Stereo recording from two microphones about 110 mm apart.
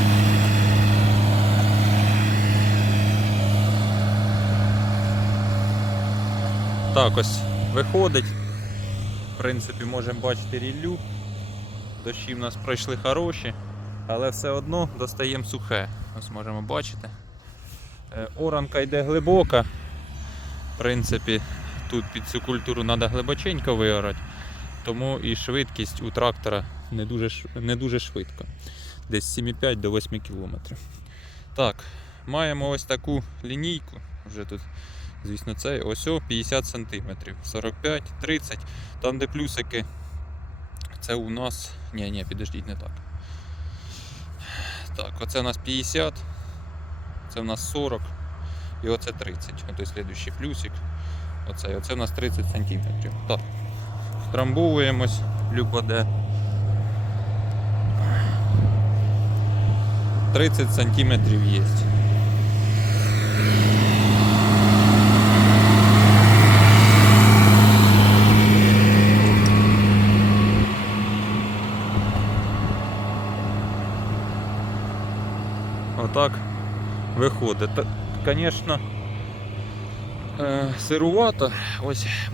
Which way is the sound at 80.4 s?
5° right (ahead or behind).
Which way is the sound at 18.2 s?
25° right (ahead or behind).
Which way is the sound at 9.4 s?
10° right (ahead or behind).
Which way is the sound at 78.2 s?
20° right (ahead or behind).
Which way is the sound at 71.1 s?
90° left.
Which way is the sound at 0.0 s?
90° right.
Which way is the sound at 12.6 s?
Centre (ahead or behind).